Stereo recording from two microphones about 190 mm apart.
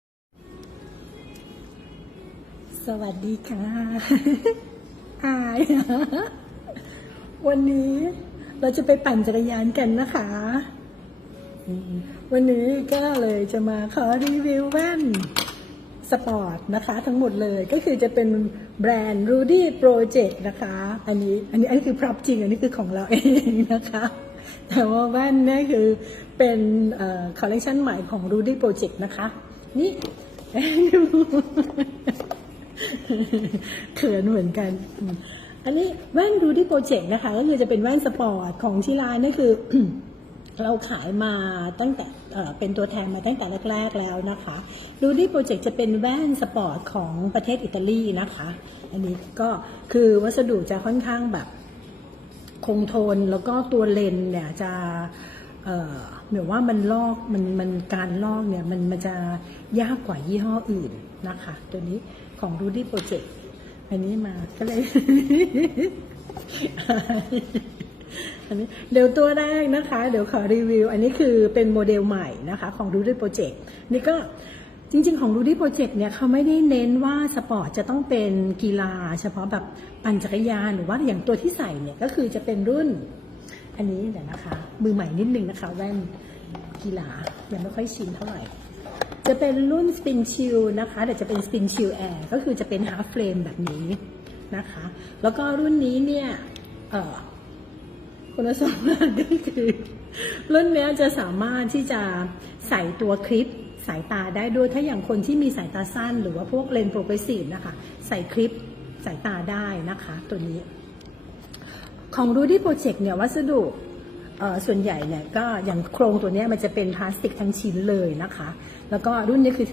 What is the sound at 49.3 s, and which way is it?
A woman's voice, 10° right (ahead or behind).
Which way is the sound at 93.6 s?
10° left (ahead or behind).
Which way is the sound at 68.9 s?
10° right (ahead or behind).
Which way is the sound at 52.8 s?
10° right (ahead or behind).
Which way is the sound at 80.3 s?
5° right (ahead or behind).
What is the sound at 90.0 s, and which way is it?
A woman's voice, 10° right (ahead or behind).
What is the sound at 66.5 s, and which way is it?
Speech, 25° right (ahead or behind).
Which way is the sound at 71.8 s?
10° right (ahead or behind).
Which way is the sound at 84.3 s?
Centre (ahead or behind).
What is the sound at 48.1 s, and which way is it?
Speech, 30° right (ahead or behind).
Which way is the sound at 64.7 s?
10° right (ahead or behind).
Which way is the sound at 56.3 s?
10° right (ahead or behind).